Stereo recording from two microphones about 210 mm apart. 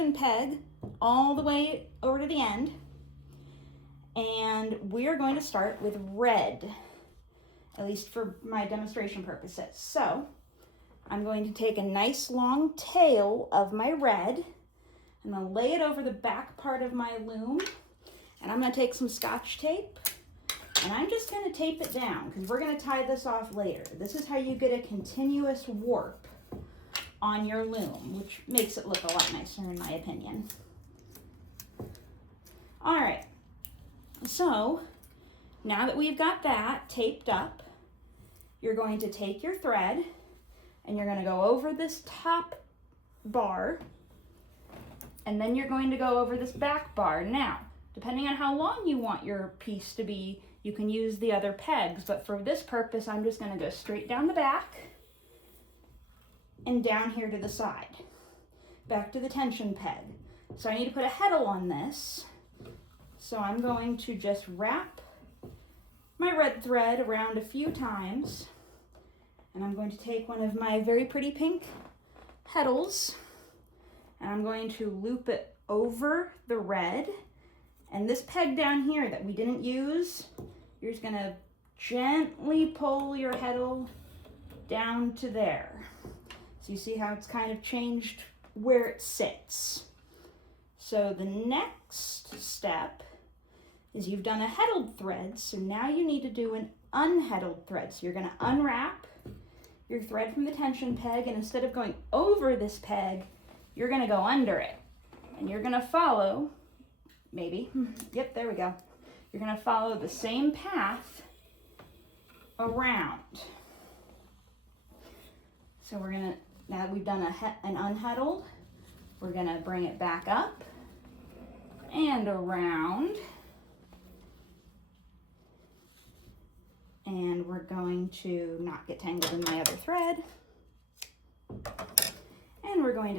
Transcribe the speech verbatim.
peg all the way over to the end. And we're going to start with red, at least for my demonstration purposes. So I'm going to take a nice long tail of my red and then lay it over the back part of my loom. And I'm going to take some Scotch tape and I'm just going to tape it down because we're going to tie this off later. This is how you get a continuous warp on your loom, which makes it look a lot nicer in my opinion. All right. So now that we've got that taped up, you're going to take your thread and you're going to go over this top bar and then you're going to go over this back bar. Now, depending on how long you want your piece to be, you can use the other pegs, but for this purpose, I'm just going to go straight down the back and down here to the side, back to the tension peg. So I need to put a heddle on this. So I'm going to just wrap my red thread around a few times, and I'm going to take one of my very pretty pink heddles, and I'm going to loop it over the red, and this peg down here that we didn't use, you're just gonna gently pull your heddle down to there. So you see how it's kind of changed where it sits. So the next step is you've done a heddled thread, so now you need to do an unheddled thread. So you're going to unwrap your thread from the tension peg, and instead of going over this peg, you're going to go under it. And you're going to follow, maybe, yep, there we go. You're going to follow the same path around. So we're going to, now that we've done a an unheddled, we're going to bring it back up and around. And we're going to not get tangled in my other thread. And we're going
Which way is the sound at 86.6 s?
20° left (ahead or behind).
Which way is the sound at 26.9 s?
20° left (ahead or behind).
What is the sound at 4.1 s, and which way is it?
Speech, 25° left (ahead or behind).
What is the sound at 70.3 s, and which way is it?
A woman's voice, 25° left (ahead or behind).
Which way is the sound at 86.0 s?
15° left (ahead or behind).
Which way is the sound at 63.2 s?
20° left (ahead or behind).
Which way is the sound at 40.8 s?
10° left (ahead or behind).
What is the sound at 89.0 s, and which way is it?
A woman's voice, 20° left (ahead or behind).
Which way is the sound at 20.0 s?
15° left (ahead or behind).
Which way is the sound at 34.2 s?
25° left (ahead or behind).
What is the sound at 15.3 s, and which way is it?
Speech, 20° left (ahead or behind).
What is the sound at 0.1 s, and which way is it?
Speech, 25° left (ahead or behind).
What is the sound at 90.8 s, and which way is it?
A woman's voice, 25° left (ahead or behind).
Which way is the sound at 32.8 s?
20° left (ahead or behind).